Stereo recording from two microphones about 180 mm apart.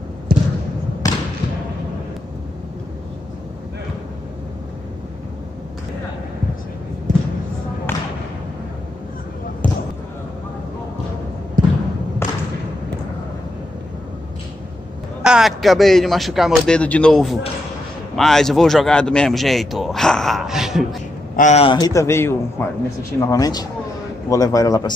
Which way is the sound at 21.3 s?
40° left (ahead or behind).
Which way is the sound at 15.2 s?
5° right (ahead or behind).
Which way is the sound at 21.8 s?
15° left (ahead or behind).